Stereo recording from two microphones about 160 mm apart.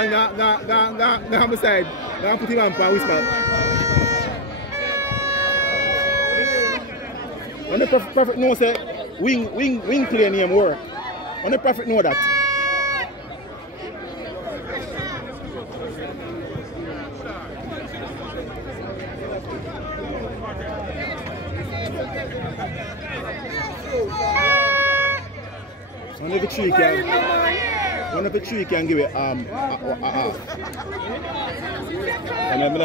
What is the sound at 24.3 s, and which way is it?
Music, 15° right (ahead or behind).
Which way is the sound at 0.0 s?
90° left.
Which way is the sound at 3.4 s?
20° right (ahead or behind).